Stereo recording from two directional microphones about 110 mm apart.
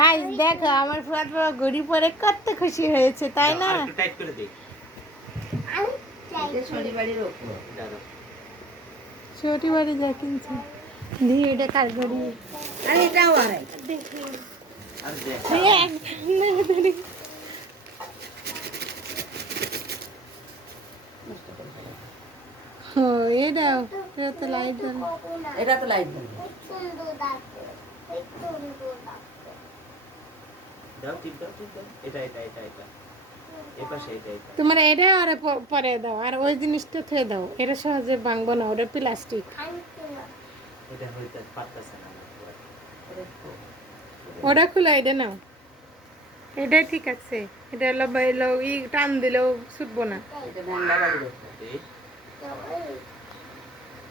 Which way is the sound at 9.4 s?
45° left (ahead or behind).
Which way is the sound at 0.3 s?
40° left (ahead or behind).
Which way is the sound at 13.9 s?
90° right.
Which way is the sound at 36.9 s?
50° right (ahead or behind).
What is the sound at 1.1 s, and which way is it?
A woman's voice, 20° left (ahead or behind).